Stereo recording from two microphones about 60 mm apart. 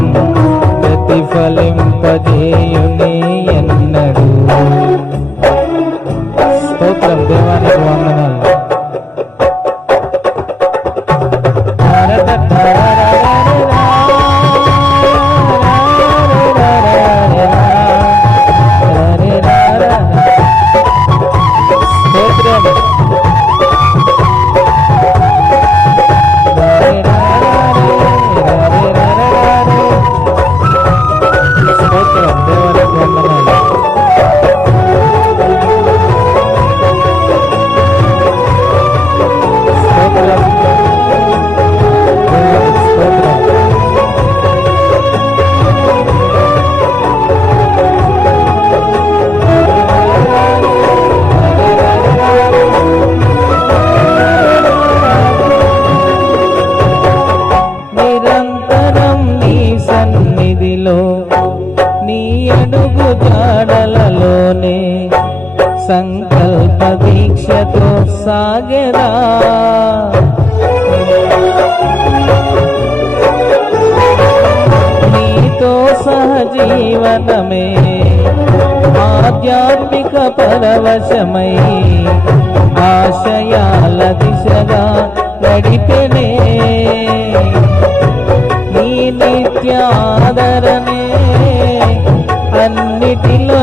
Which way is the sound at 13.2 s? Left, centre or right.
Left.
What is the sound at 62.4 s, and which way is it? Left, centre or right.
Music, left.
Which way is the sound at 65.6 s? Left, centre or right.
Left.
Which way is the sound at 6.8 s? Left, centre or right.
Left.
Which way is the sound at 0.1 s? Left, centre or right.
Left.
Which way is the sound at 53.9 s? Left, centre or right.
Left.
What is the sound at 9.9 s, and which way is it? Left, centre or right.
Music, left.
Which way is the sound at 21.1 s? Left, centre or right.
Centre.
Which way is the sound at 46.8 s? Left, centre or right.
Left.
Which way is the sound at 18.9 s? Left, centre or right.
Left.